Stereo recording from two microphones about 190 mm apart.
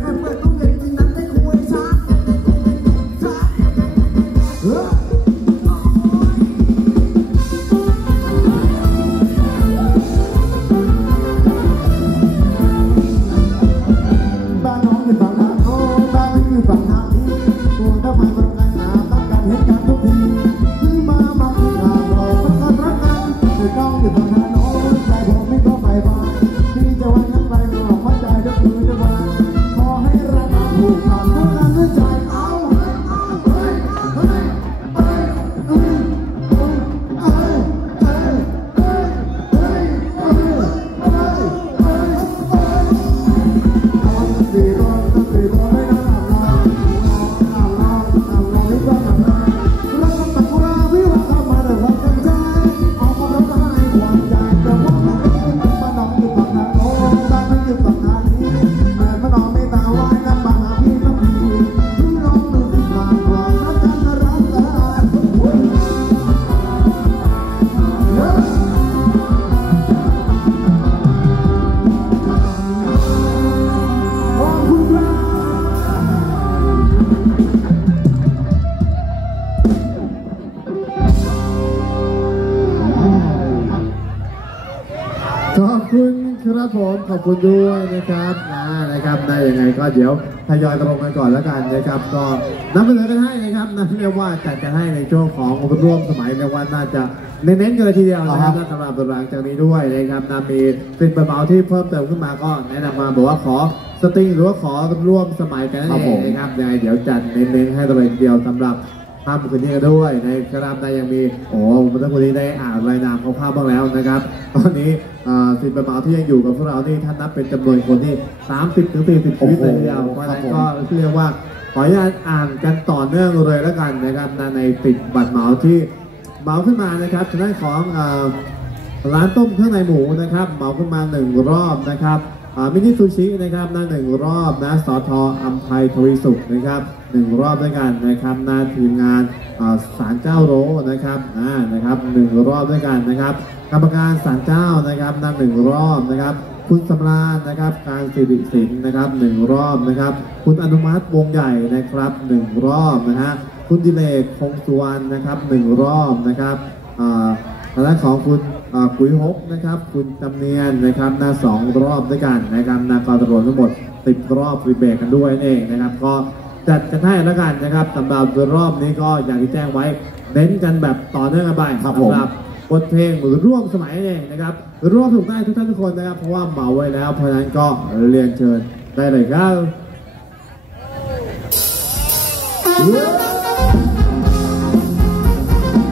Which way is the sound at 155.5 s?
20° left (ahead or behind).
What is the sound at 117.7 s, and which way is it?
A man's voice, 20° left (ahead or behind).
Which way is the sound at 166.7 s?
20° left (ahead or behind).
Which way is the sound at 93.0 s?
20° left (ahead or behind).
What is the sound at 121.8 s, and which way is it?
A man's voice, 20° left (ahead or behind).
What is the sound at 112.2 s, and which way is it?
A man's voice, 20° left (ahead or behind).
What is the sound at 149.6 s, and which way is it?
Speech, 20° left (ahead or behind).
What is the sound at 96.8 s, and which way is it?
A man's voice, 20° left (ahead or behind).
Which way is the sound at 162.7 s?
15° left (ahead or behind).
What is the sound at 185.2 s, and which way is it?
Music, 20° left (ahead or behind).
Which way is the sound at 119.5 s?
20° left (ahead or behind).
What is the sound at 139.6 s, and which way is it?
Speech, 20° left (ahead or behind).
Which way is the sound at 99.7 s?
20° left (ahead or behind).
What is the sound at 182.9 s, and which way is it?
Music, 20° left (ahead or behind).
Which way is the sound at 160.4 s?
20° left (ahead or behind).